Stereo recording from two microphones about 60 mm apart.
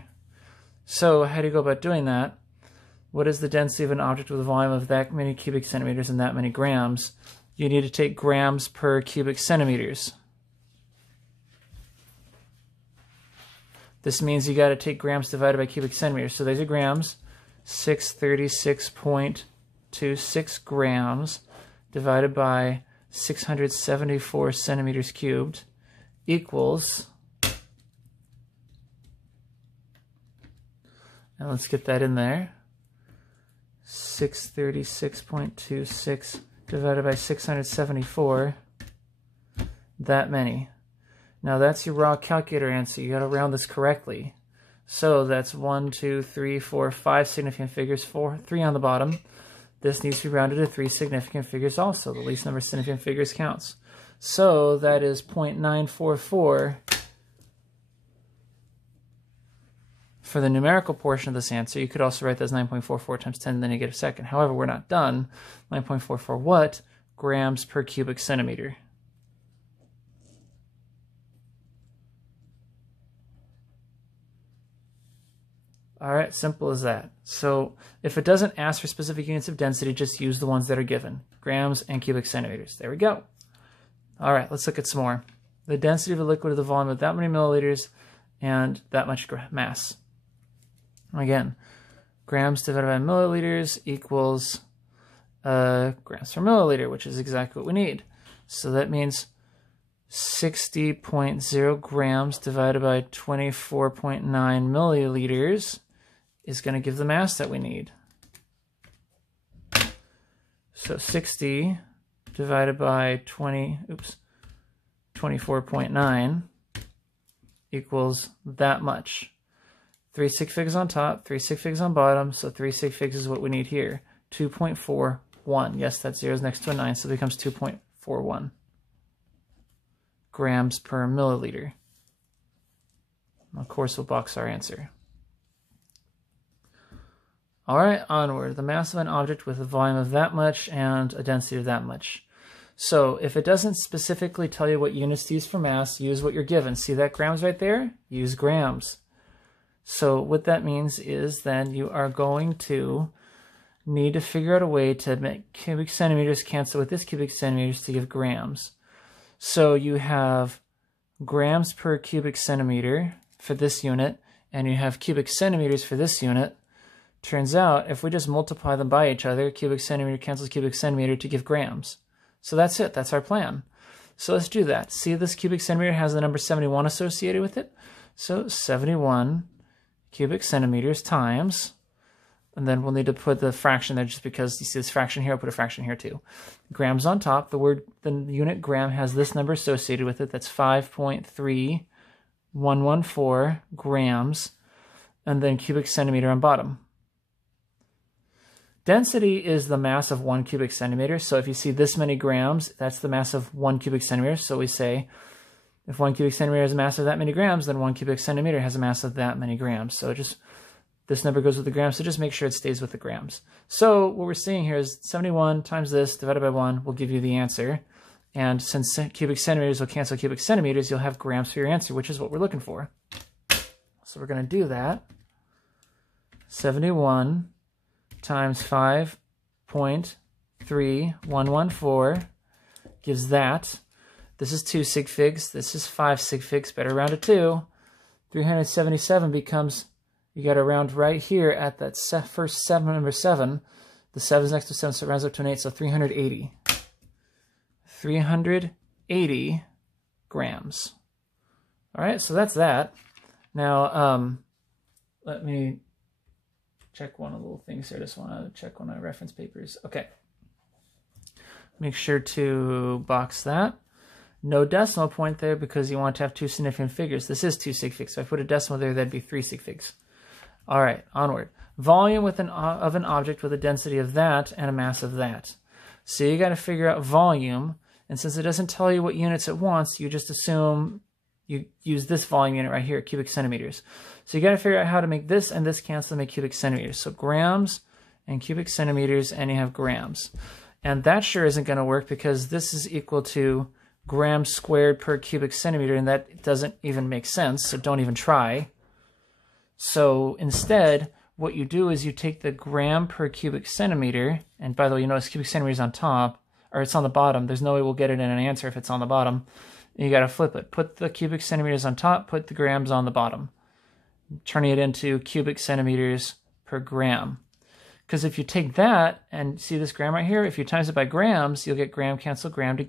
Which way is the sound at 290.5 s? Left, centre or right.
Centre.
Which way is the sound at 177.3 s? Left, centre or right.
Centre.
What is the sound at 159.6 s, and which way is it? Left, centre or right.
Speech, left.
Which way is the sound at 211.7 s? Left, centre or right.
Centre.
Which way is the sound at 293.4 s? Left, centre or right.
Centre.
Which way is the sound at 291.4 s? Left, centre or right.
Centre.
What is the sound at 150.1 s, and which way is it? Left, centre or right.
Speech, right.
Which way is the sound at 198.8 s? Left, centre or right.
Right.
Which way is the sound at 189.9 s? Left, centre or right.
Centre.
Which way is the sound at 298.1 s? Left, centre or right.
Centre.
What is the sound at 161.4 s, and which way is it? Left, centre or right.
Speech, left.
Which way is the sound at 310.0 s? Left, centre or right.
Centre.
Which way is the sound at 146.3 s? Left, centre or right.
Right.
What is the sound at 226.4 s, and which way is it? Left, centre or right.
Speech, right.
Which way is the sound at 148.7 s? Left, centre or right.
Right.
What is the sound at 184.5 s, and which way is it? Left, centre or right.
Speech, centre.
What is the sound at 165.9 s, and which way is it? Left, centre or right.
Speech, left.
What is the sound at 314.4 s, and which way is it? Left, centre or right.
Speech, centre.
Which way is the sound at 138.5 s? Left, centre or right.
Centre.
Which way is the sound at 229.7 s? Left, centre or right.
Right.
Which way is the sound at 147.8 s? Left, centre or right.
Right.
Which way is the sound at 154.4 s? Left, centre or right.
Centre.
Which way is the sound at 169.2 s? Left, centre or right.
Left.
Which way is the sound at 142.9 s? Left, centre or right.
Left.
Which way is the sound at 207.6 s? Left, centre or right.
Centre.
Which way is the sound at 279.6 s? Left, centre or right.
Right.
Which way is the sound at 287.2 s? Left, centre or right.
Left.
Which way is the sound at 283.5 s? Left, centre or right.
Centre.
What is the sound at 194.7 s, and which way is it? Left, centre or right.
Speech, right.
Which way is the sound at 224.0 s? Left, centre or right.
Right.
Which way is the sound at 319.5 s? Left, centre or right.
Right.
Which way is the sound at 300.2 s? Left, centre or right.
Centre.